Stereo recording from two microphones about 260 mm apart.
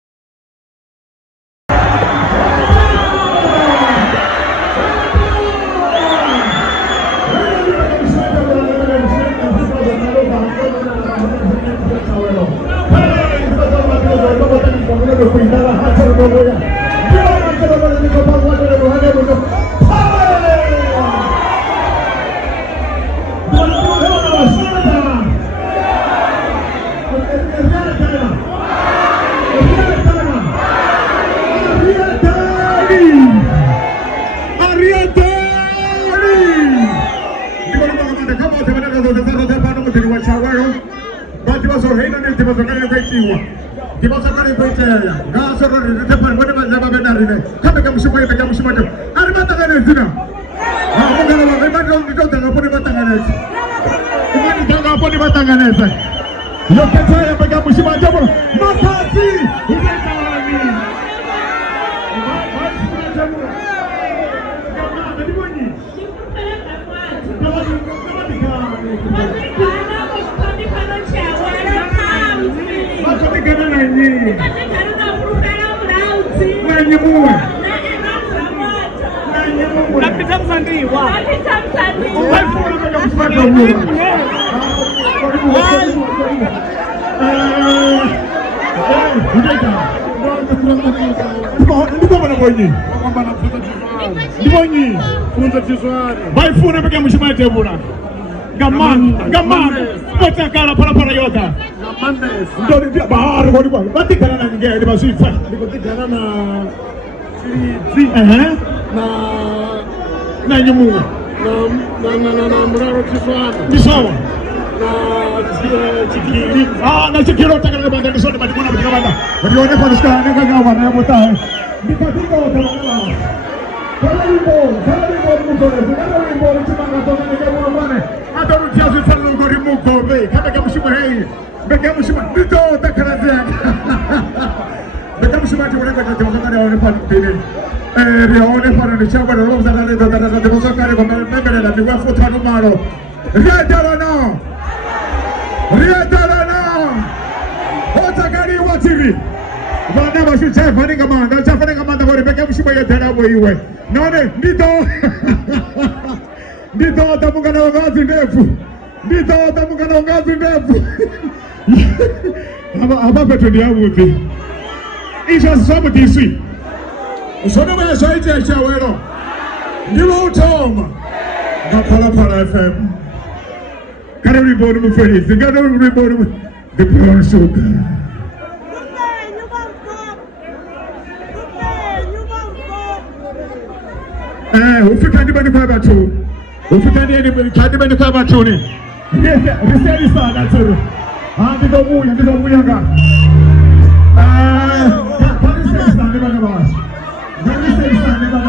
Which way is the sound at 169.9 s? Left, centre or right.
Left.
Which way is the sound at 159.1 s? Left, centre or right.
Left.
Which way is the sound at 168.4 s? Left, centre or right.
Centre.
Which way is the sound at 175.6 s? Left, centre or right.
Left.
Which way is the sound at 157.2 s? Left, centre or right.
Left.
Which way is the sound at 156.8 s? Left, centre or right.
Left.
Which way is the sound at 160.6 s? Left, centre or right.
Left.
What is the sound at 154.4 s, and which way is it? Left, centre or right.
Beatboxing, left.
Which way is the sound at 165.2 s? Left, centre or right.
Left.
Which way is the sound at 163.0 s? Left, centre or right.
Left.